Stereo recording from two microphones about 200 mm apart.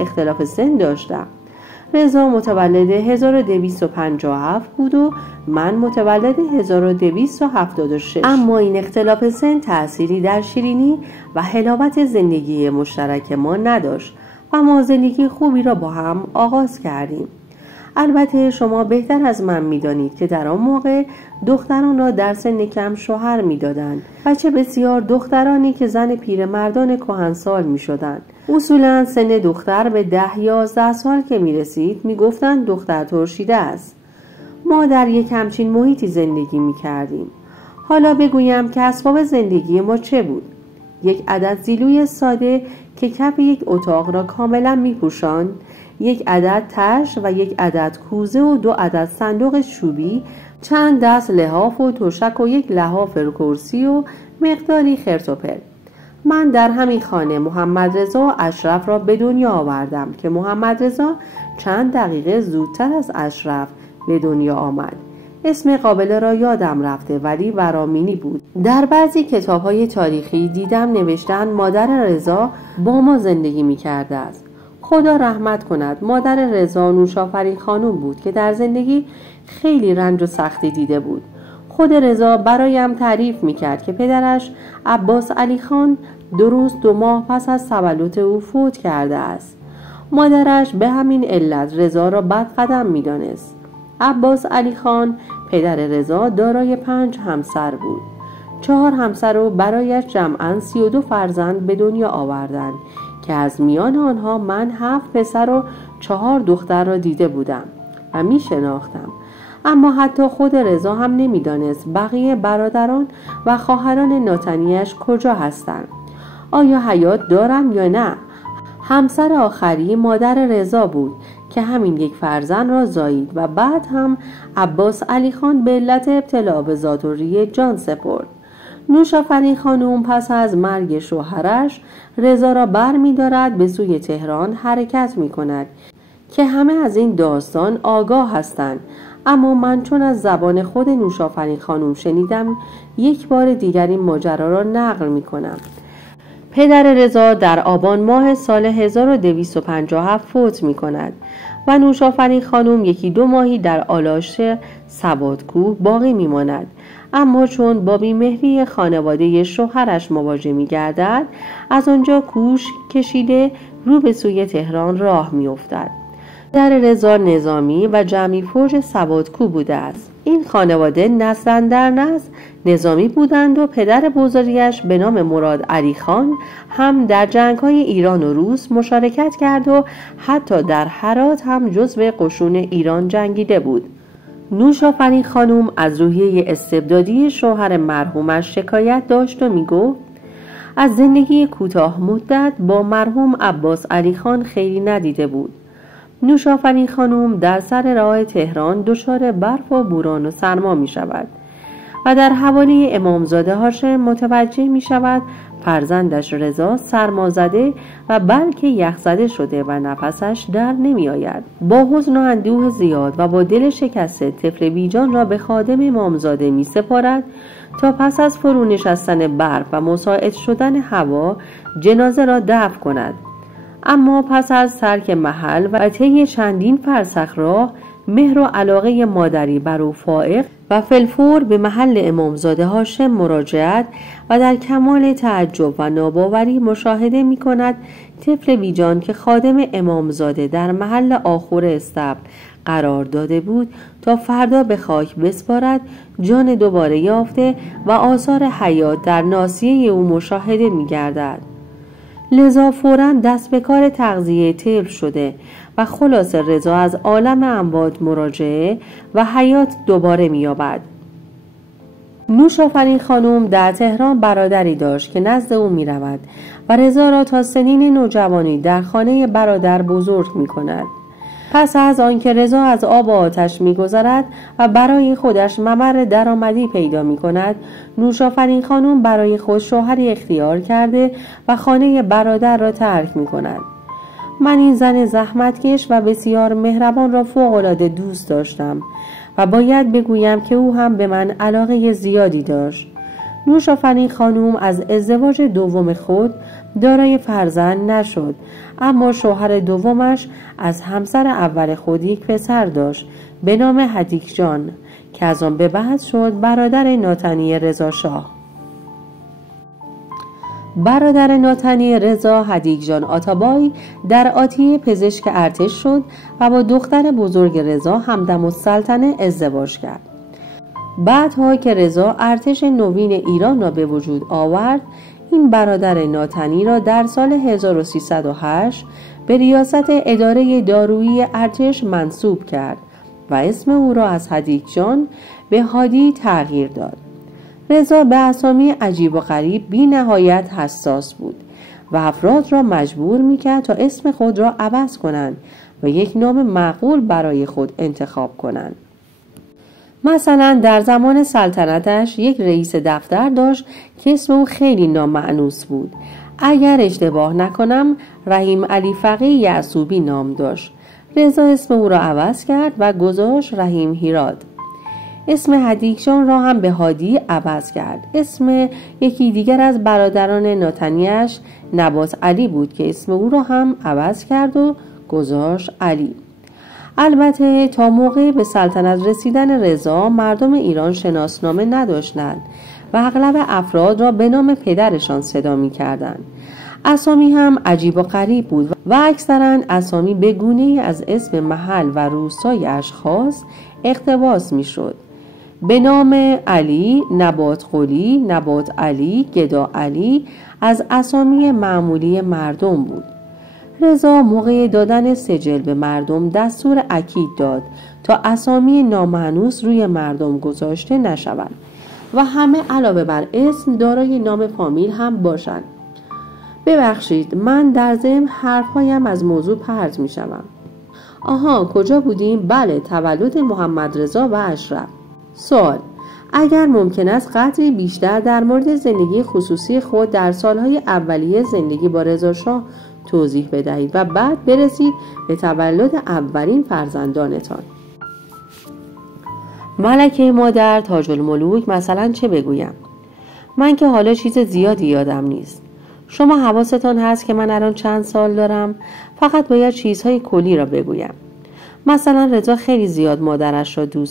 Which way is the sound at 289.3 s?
10° right (ahead or behind).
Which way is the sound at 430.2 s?
20° right (ahead or behind).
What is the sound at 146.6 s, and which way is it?
Speech, centre (ahead or behind).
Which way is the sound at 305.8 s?
10° left (ahead or behind).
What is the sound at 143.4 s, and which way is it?
Speech, 15° right (ahead or behind).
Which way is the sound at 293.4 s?
10° right (ahead or behind).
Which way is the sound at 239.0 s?
5° right (ahead or behind).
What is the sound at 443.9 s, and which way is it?
A woman's voice, 5° right (ahead or behind).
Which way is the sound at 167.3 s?
5° right (ahead or behind).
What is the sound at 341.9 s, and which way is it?
A man's voice, 10° right (ahead or behind).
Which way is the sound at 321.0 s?
10° right (ahead or behind).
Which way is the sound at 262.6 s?
15° right (ahead or behind).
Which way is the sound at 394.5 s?
10° right (ahead or behind).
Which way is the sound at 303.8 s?
15° right (ahead or behind).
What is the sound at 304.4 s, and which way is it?
A woman's voice, 5° right (ahead or behind).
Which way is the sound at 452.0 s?
10° right (ahead or behind).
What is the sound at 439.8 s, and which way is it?
Speech, 5° right (ahead or behind).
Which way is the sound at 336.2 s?
10° right (ahead or behind).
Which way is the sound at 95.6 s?
15° right (ahead or behind).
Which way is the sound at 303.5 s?
10° left (ahead or behind).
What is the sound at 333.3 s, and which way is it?
Speech, 10° right (ahead or behind).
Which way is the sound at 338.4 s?
10° right (ahead or behind).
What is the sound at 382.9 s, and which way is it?
A woman's voice, 10° right (ahead or behind).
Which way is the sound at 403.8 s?
10° right (ahead or behind).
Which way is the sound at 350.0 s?
10° right (ahead or behind).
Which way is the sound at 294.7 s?
10° left (ahead or behind).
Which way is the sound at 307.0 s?
10° left (ahead or behind).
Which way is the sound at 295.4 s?
15° right (ahead or behind).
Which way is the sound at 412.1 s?
20° right (ahead or behind).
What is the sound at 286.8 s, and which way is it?
A woman's voice, 15° right (ahead or behind).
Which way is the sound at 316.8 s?
10° right (ahead or behind).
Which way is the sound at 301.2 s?
15° right (ahead or behind).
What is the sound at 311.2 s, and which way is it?
Speech, 10° right (ahead or behind).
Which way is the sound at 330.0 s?
10° right (ahead or behind).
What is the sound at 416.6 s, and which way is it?
A woman's voice, 15° right (ahead or behind).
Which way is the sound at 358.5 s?
10° right (ahead or behind).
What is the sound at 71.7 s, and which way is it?
A woman's voice, 15° right (ahead or behind).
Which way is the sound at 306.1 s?
15° right (ahead or behind).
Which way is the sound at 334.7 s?
10° right (ahead or behind).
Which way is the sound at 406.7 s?
10° right (ahead or behind).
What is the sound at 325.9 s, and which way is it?
Speech, 10° right (ahead or behind).